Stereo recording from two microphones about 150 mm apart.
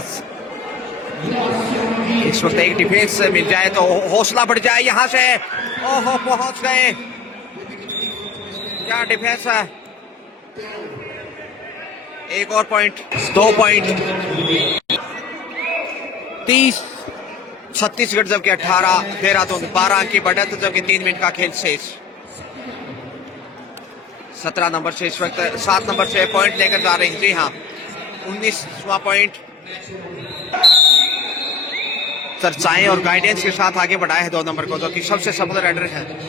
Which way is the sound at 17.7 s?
10° left (ahead or behind).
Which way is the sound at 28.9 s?
5° left (ahead or behind).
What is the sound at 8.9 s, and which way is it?
A man's voice, 10° left (ahead or behind).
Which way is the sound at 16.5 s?
50° left (ahead or behind).